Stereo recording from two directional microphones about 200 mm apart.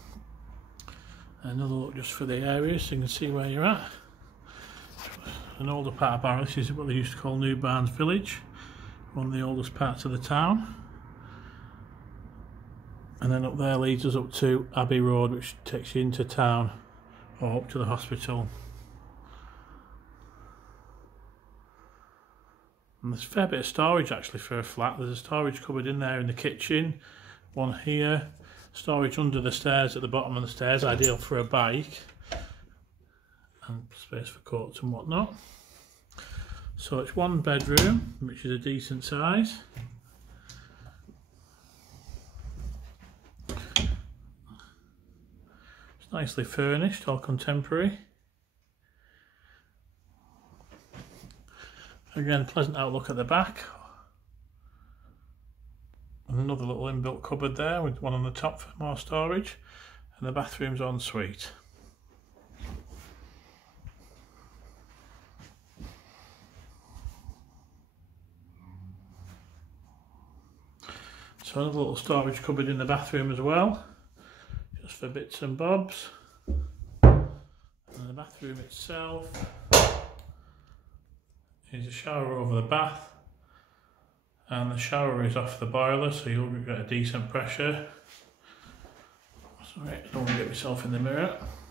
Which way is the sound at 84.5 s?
5° right (ahead or behind).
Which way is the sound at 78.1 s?
20° right (ahead or behind).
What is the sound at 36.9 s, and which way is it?
Speech, 20° right (ahead or behind).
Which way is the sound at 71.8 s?
15° right (ahead or behind).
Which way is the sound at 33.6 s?
15° right (ahead or behind).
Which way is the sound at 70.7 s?
5° right (ahead or behind).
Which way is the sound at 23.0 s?
10° right (ahead or behind).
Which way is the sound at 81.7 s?
Centre (ahead or behind).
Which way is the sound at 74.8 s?
10° right (ahead or behind).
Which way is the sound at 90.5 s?
5° right (ahead or behind).